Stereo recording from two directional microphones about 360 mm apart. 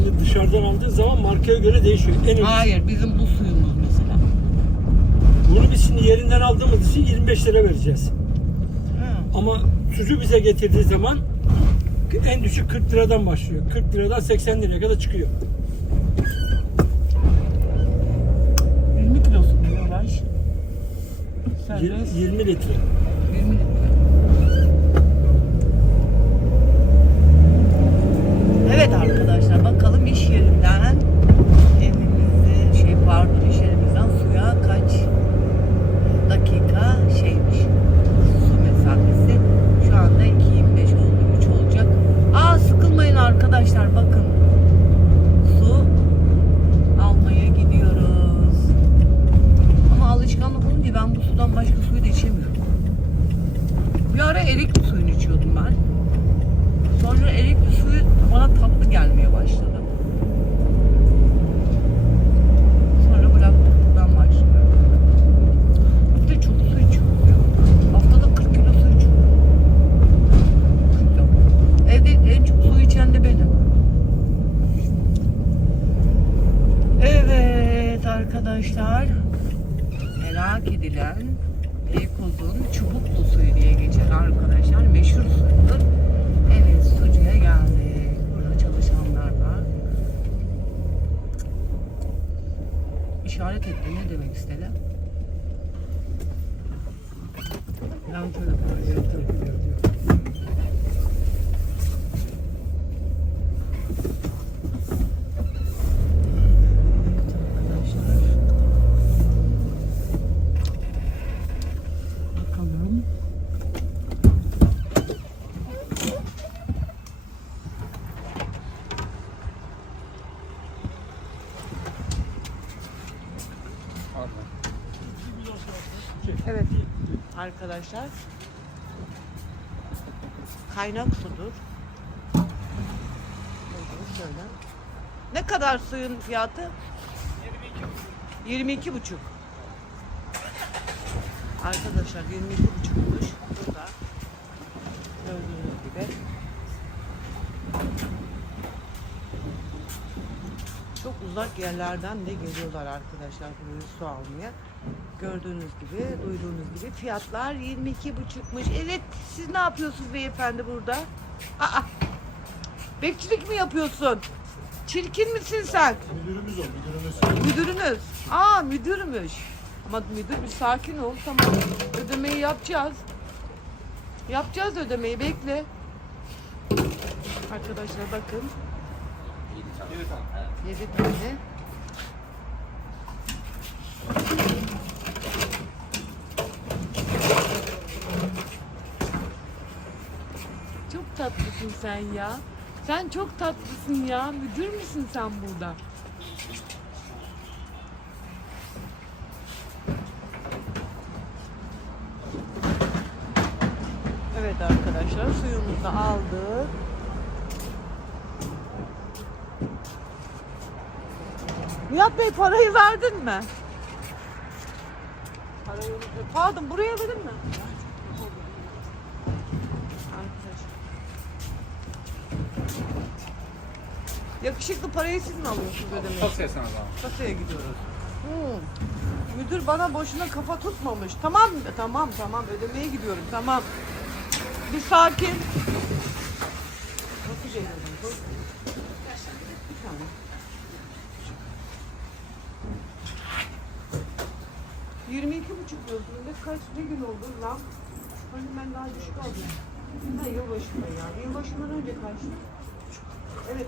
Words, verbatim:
Dışarıdan aldığın zaman markaya göre değişiyor. En ucuz. Hayır, bizim bu suyumuz mesela. Bunu biz şimdi yerinden aldığımız için yirmi beş lira vereceğiz. Hı. Ama sucu bize getirdiği zaman en düşük kırk liradan başlıyor. kırk liradan seksen liraya kadar çıkıyor. yirmi kilosu diyorlar. yirmi litre. yirmi litre. Evet arkadaşlar, bakalım iş yerinden evimizde şey pardon iş yerimizden suya kaç dakika şeymiş su mesafesi. Şu anda iki yirmi beş oldu, üç olacak. Aa, sıkılmayın arkadaşlar, bakın su almaya gidiyoruz. Ama alışkanlık olunca ben bu sudan başka suyu da içemiyorum. Bir ara erikli suyunu içiyordum ben. Sonra erikli suyu bana tatlı gelmeye başladı. Sonra bıraktım, buradan başlıyorum. Bir de çok su içiyorum. Haftada kırk kilo su içiyorum. Evde en çok su içen de benim. Evet arkadaşlar, merak edilen Beykoz'un Çubuklu suyu diye geçer arkadaşlar. Meşhur suyudur. Evet, sucuya geldik. Burada çalışanlar var. İşaret etti. Ne demek istedi? Ben şöyle koyuyorum. Evet arkadaşlar, kaynak sudur. Şöyle. Ne kadar suyun fiyatı? yirmi iki buçuk. Arkadaşlar yirmi iki buçukmuş burada. Gördüğünüz gibi. Çok uzak yerlerden de geliyorlar arkadaşlar buraya su almaya. Gördüğünüz gibi, duyduğunuz gibi fiyatlar yirmi iki buçukmuş. Evet, siz ne yapıyorsunuz beyefendi burada? Aa, bekçilik mi yapıyorsun? Çirkin misin sen? Müdürümüz o, müdürümüz. Müdürünüz? Aa, müdürmüş. Ama müdür bir sakin ol, tamam. Ödemeyi yapacağız. Yapacağız ödemeyi, bekle. Arkadaşlar bakın. yedi tane. Çok tatlısın sen ya. Sen çok tatlısın ya. Müdür müsün sen burada? Evet arkadaşlar, suyumuzu da aldık. Nihat Bey, parayı verdin mi? Parayı pardon, buraya verin mi? Arkadaşlar. Yakışıklı, parayı siz mi alıyorsunuz ödemeyi? Kasaya sana zaman. Kasaya gidiyoruz. Hmm. Müdür bana boşuna kafa tutmamış. Tamam tamam tamam ödemeye gidiyorum, tamam. Bir sakin. Nasıl şey yapalım? Bir tane. yirmi iki buçuk diyorsun. Ne kaç ne gün oldu lan? Hani ben daha düşük aldım. Ha, yılbaşında yani. Yılbaşından önce kaçtı? Evet,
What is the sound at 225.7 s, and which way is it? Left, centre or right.
Speech, left.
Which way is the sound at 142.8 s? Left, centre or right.
Centre.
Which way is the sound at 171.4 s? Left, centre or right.
Centre.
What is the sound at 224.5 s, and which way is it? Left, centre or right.
Speech, centre.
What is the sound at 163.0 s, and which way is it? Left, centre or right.
Speech, centre.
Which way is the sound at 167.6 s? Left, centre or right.
Centre.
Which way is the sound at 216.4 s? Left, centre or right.
Centre.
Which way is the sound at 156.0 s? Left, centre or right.
Centre.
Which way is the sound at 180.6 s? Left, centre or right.
Centre.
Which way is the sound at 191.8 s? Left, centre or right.
Centre.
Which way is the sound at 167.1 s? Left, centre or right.
Centre.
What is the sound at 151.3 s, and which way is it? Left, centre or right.
Speech, centre.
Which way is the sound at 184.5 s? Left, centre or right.
Left.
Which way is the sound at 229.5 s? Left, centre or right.
Centre.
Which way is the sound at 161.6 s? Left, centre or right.
Centre.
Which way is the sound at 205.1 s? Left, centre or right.
Centre.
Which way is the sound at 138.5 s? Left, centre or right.
Centre.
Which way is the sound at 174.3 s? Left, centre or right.
Centre.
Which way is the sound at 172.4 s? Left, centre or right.
Centre.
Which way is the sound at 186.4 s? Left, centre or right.
Centre.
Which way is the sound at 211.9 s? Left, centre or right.
Centre.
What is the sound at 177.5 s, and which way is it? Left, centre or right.
Speech, centre.